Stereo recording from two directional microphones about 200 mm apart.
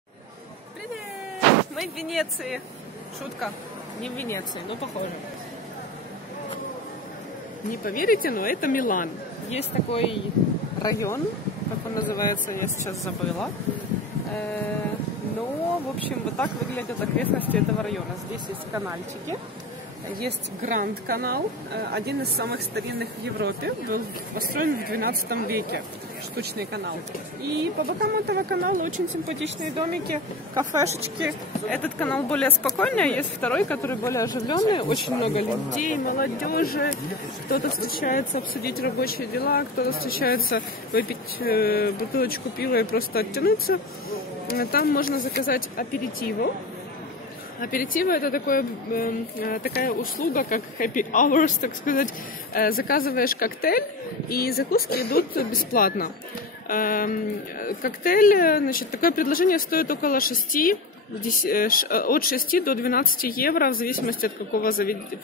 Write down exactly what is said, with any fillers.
Привет! Мы в Венеции. Шутка. Не в Венеции, но похоже. Не поверите, но это Милан. Есть такой район, как он называется, я сейчас забыла. Но, в общем, вот так выглядят окрестности этого района. Здесь есть канальчики. Есть Гранд-канал, один из самых старинных в Европе, был построен в двенадцатом веке, штучный канал. И по бокам этого канала очень симпатичные домики, кафешечки. Этот канал более спокойный, а есть второй, который более оживленный. Очень много людей, молодежи. Кто-то встречается обсудить рабочие дела, кто-то встречается выпить э, бутылочку пива и просто оттянуться. Там можно заказать аперитиво. Аперитиво — это такое, э, такая услуга, как happy hours, так сказать. Э, заказываешь коктейль, и закуски идут бесплатно. Э, коктейль, значит, такое предложение стоит около шести, от шести до двенадцати евро, в зависимости от какого заведения.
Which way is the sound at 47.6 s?
45° left (ahead or behind).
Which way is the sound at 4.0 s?
10° left (ahead or behind).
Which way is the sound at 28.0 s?
50° right (ahead or behind).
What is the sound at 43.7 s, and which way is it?
A woman's voice, 55° left (ahead or behind).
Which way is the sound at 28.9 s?
85° right.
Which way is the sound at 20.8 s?
50° right (ahead or behind).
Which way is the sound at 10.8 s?
15° left (ahead or behind).